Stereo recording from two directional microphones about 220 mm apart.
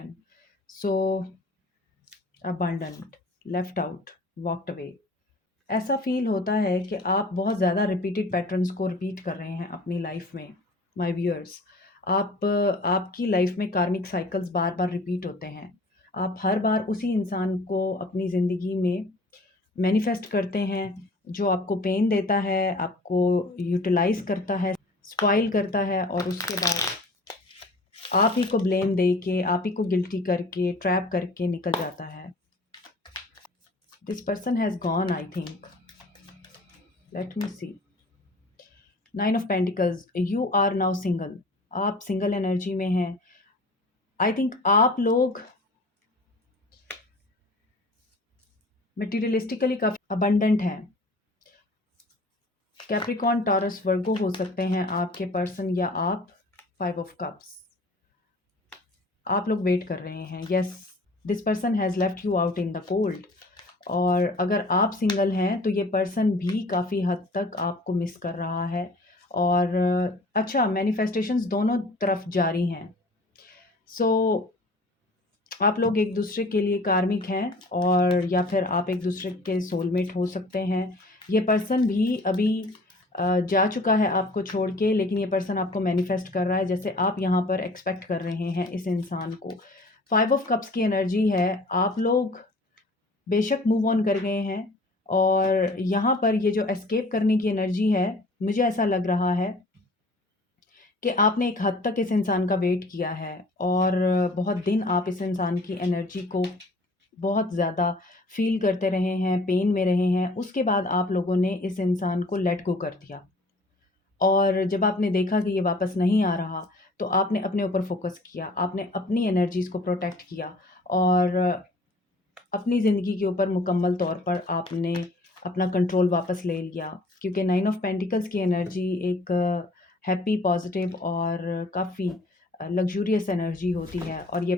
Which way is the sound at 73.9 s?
40° left (ahead or behind).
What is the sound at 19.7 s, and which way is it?
Speech, 40° left (ahead or behind).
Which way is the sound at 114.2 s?
40° left (ahead or behind).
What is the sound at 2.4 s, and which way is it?
Speech, 40° left (ahead or behind).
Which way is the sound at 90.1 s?
40° left (ahead or behind).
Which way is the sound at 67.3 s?
40° left (ahead or behind).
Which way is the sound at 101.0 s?
35° left (ahead or behind).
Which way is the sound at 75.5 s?
40° left (ahead or behind).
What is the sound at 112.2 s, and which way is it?
Speech, 35° left (ahead or behind).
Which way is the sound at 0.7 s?
40° left (ahead or behind).